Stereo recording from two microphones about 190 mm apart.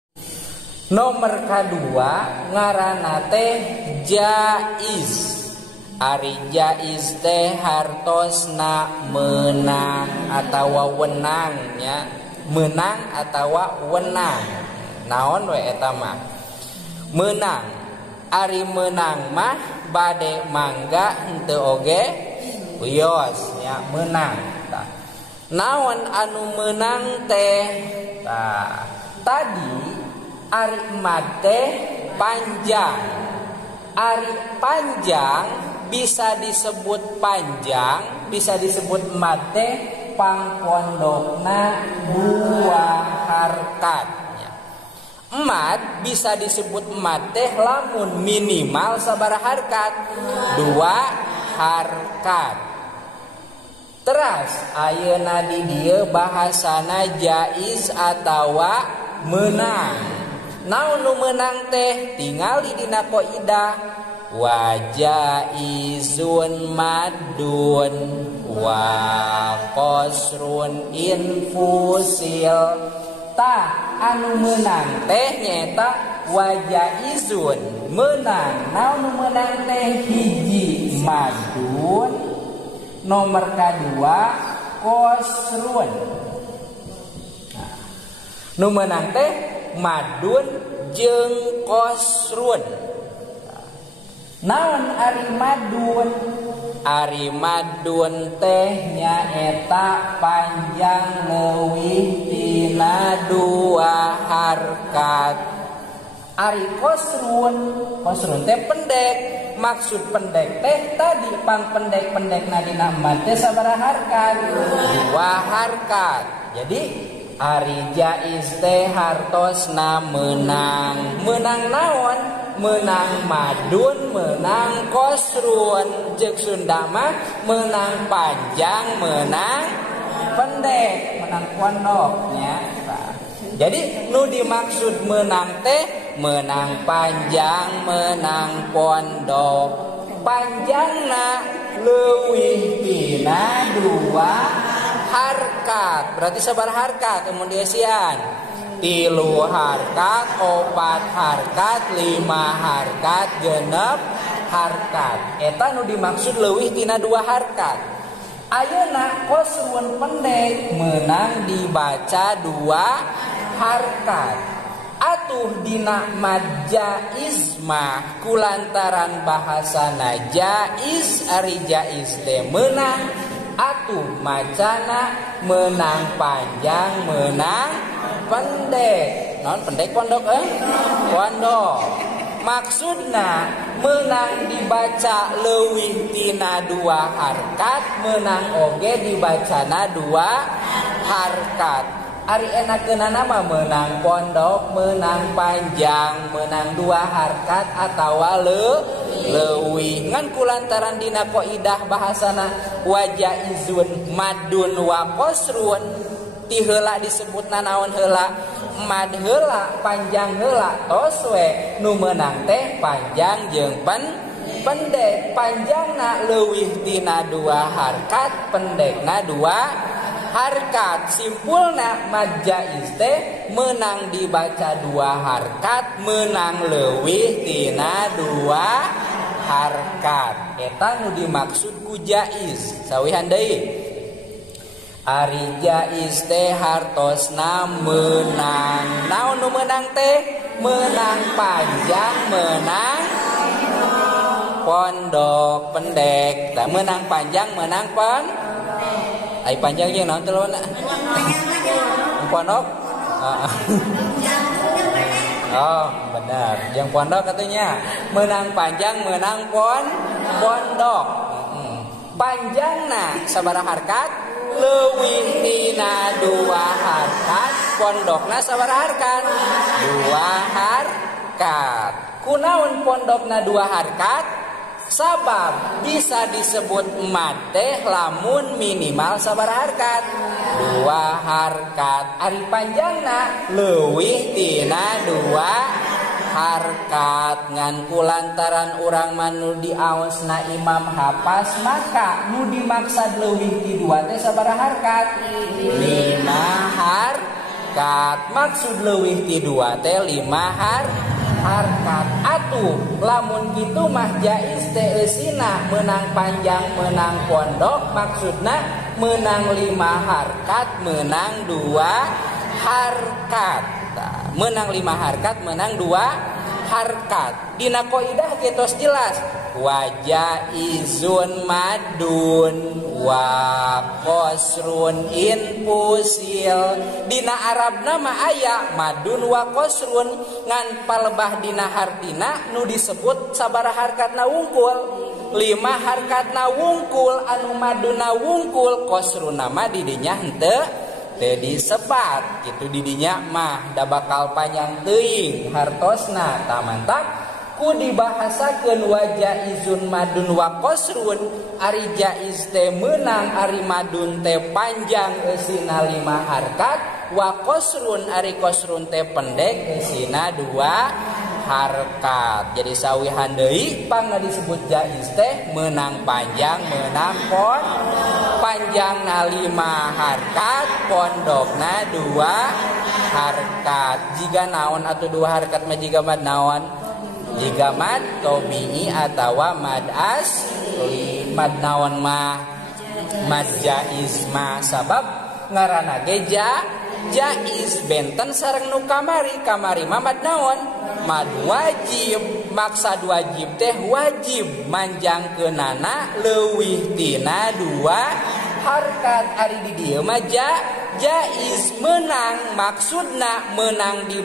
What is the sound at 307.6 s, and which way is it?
Mantra, centre (ahead or behind).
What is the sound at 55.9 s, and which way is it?
Mantra, 5° left (ahead or behind).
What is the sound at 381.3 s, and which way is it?
Speech, centre (ahead or behind).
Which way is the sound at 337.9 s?
Centre (ahead or behind).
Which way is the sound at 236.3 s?
Centre (ahead or behind).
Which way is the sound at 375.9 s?
5° left (ahead or behind).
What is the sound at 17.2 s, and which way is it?
A man's voice, centre (ahead or behind).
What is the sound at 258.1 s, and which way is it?
A man's voice, 5° right (ahead or behind).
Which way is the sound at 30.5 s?
5° left (ahead or behind).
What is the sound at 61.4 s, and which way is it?
Mantra, 25° left (ahead or behind).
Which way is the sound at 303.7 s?
Centre (ahead or behind).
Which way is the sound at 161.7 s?
Centre (ahead or behind).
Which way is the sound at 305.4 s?
Centre (ahead or behind).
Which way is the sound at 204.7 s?
Centre (ahead or behind).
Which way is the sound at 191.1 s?
Centre (ahead or behind).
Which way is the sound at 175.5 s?
5° right (ahead or behind).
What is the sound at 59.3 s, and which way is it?
A man's voice, 10° left (ahead or behind).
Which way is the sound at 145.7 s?
Centre (ahead or behind).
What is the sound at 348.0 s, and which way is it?
A man's voice, centre (ahead or behind).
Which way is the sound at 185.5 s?
15° left (ahead or behind).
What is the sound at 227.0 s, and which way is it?
Mantra, 25° left (ahead or behind).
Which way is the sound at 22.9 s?
Centre (ahead or behind).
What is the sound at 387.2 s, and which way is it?
Speech, centre (ahead or behind).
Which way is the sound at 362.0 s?
Centre (ahead or behind).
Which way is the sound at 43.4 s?
5° left (ahead or behind).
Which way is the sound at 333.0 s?
Centre (ahead or behind).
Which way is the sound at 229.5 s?
10° left (ahead or behind).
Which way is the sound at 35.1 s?
5° left (ahead or behind).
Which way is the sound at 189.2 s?
Centre (ahead or behind).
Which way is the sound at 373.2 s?
Centre (ahead or behind).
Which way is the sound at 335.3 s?
Centre (ahead or behind).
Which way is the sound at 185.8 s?
10° right (ahead or behind).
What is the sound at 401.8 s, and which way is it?
Speech, 5° left (ahead or behind).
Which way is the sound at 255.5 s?
5° right (ahead or behind).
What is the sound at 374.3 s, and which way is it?
A man's voice, centre (ahead or behind).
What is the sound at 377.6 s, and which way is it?
A man's voice, 5° left (ahead or behind).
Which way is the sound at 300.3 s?
Centre (ahead or behind).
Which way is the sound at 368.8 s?
5° right (ahead or behind).